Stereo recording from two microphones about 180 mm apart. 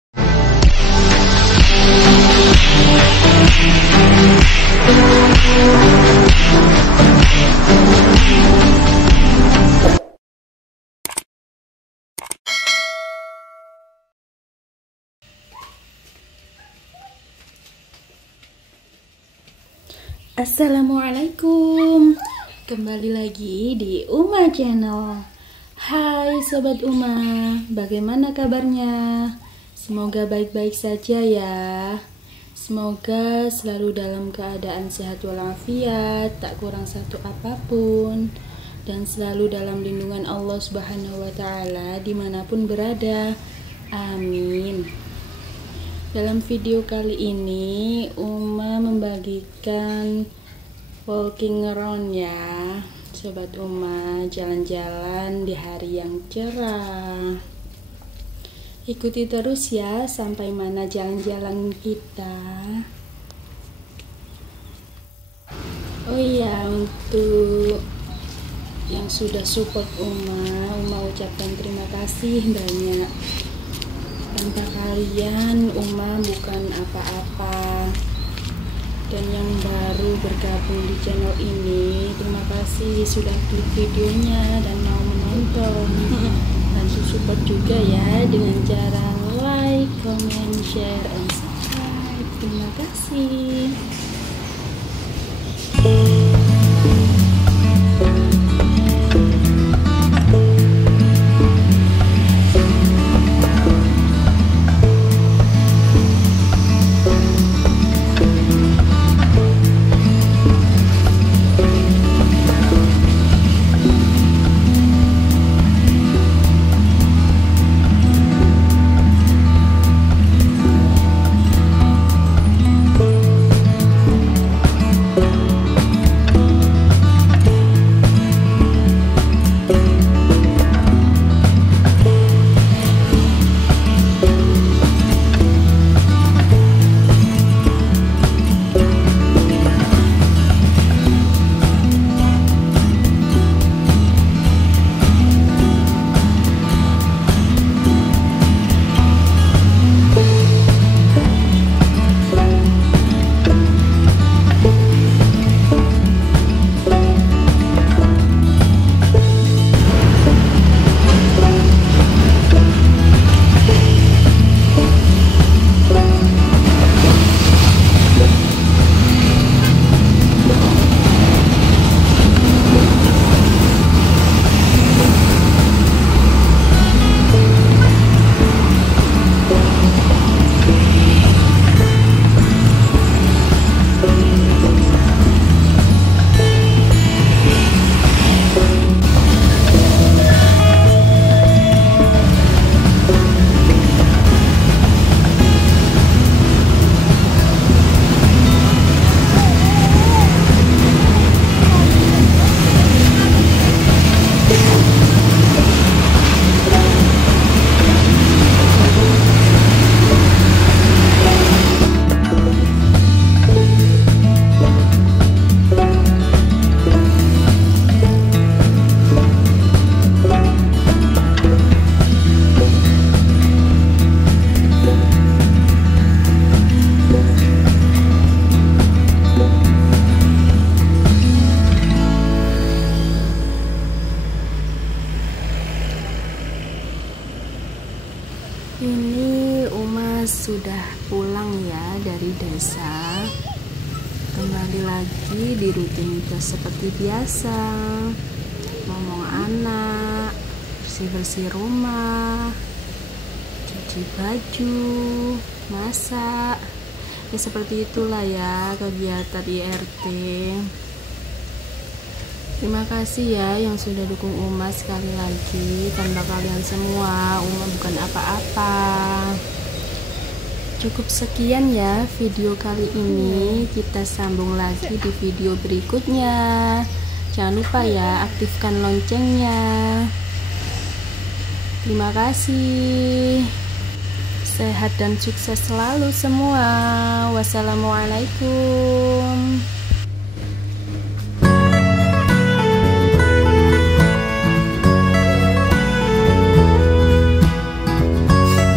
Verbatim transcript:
Assalamualaikum, kembali lagi di Uma Channel. Hai Sobat Uma, bagaimana kabarnya? Semoga baik-baik saja ya. Semoga selalu dalam keadaan sehat walafiat, tak kurang satu apapun, dan selalu dalam lindungan Allah Subhanahu wa Ta'ala dimanapun berada. Amin. Dalam video kali ini Uma membagikan walking around ya Sobat Uma, jalan-jalan di hari yang cerah. Ikuti terus ya sampai mana jalan-jalan kita. Oh iya, untuk yang sudah support Uma, Uma ucapkan terima kasih banyak. Tanpa kalian Uma bukan apa-apa. Dan yang baru bergabung di channel ini, terima kasih sudah klik videonya dan mau menonton. Bantu support juga ya dengan cara like, comment, share, and subscribe. Terima kasih. Ini Uma sudah pulang ya dari desa. Kembali lagi di rutinitas seperti biasa. Ngomong anak, bersih-bersih rumah, cuci baju, masak. Ya seperti itulah ya kegiatan I R T. Terima kasih ya yang sudah dukung Uma sekali lagi. Tanpa kalian semua Uma bukan apa-apa. Cukup sekian ya video kali ini. Kita sambung lagi di video berikutnya. Jangan lupa ya aktifkan loncengnya. Terima kasih. Sehat dan sukses selalu semua. Wassalamualaikum.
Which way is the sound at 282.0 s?
25° right (ahead or behind).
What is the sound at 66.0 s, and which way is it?
Speech, 25° right (ahead or behind).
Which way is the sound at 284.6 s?
20° right (ahead or behind).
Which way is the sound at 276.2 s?
25° right (ahead or behind).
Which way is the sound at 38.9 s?
30° right (ahead or behind).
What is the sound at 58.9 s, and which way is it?
Speech, 30° right (ahead or behind).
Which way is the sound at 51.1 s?
30° right (ahead or behind).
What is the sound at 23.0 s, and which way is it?
Music, 25° right (ahead or behind).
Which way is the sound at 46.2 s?
25° right (ahead or behind).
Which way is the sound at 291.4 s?
Centre (ahead or behind).